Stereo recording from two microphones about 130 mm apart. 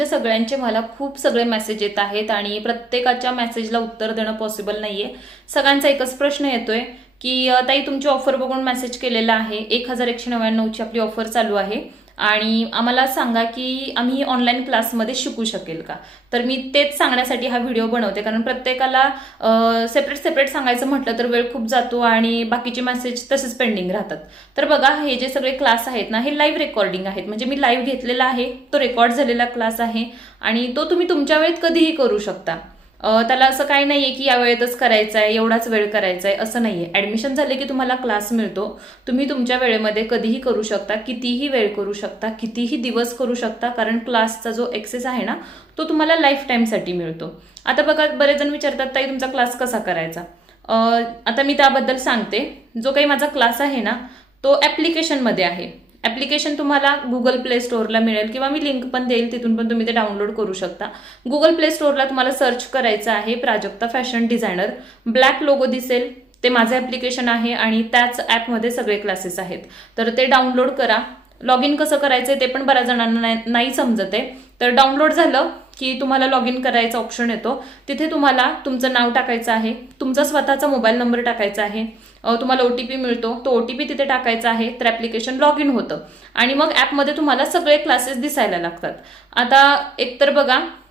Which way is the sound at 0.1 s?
5° left (ahead or behind).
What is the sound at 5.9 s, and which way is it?
A woman's voice, 10° left (ahead or behind).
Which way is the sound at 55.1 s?
Centre (ahead or behind).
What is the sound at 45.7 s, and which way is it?
A woman's voice, 5° left (ahead or behind).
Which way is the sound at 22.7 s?
5° left (ahead or behind).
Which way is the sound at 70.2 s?
5° left (ahead or behind).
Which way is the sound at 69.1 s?
15° right (ahead or behind).